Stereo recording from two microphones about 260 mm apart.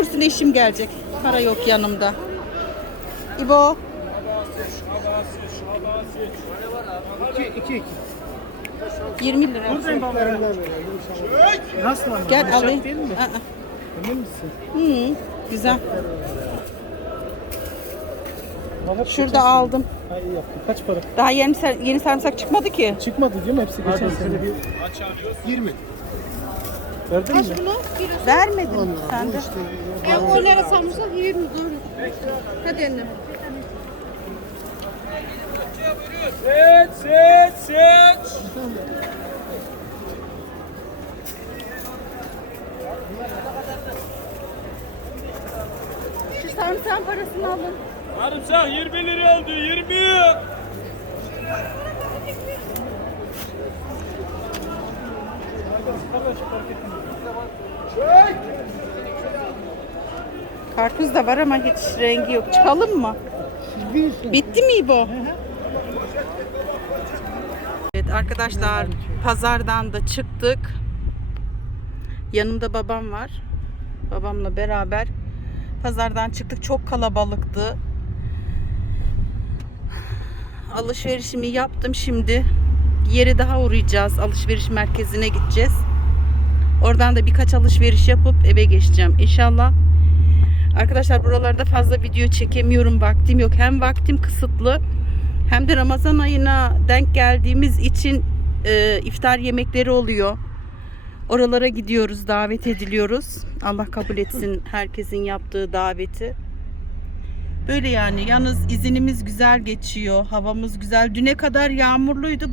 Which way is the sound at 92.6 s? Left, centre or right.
Centre.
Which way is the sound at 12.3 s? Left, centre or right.
Left.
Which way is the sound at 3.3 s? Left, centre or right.
Centre.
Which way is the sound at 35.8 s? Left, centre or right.
Right.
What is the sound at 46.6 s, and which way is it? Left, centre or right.
Speech, centre.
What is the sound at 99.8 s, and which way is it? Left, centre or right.
Speech, centre.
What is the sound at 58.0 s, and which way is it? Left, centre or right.
A man's voice, left.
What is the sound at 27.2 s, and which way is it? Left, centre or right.
Speech, right.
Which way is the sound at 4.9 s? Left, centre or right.
Left.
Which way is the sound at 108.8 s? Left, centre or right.
Left.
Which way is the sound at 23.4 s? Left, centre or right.
Right.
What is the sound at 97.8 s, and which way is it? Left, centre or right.
Speech, centre.